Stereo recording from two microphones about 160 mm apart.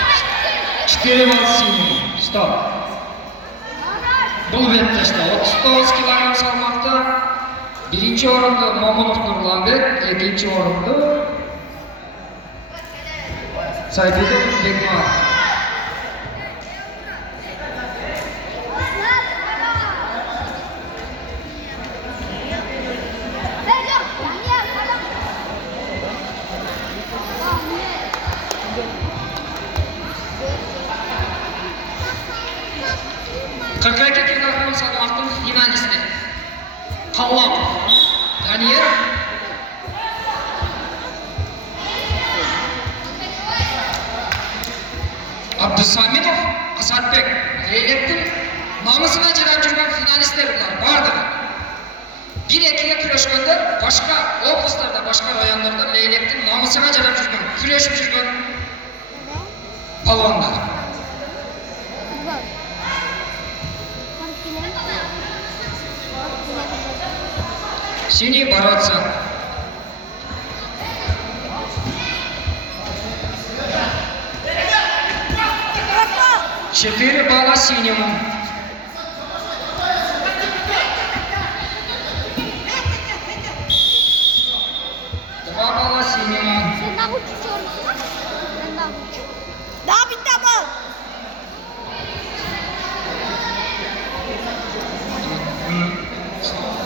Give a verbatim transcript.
čtyři valsíny, start. Бұл беттешті отыз тоғыз килограмм салмақта birinci орынды Момунов Нұрланбек, екінші орынды Сайбеков Бекмар. қырық екі килограмм салмақтың финалисті Қаллапов Данияр. Абдусаминов Асатбек. Рейлеттің намысына жинап жүрген финалисттер бұлар бардығы. Bir екіге күрескенде башқа облыстарда, башқа райондарда Лейлектің намысына жинап жүрген, күрешіп жүрген палуандар. С ней бороться. Четыре балла синему. Два балла синему. Да, биtta балл.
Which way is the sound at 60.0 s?
55° left (ahead or behind).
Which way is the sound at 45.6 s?
55° left (ahead or behind).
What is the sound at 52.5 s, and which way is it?
A man's voice, 55° left (ahead or behind).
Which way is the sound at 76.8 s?
65° left (ahead or behind).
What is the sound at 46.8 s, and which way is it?
A man's voice, 50° left (ahead or behind).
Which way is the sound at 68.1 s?
55° left (ahead or behind).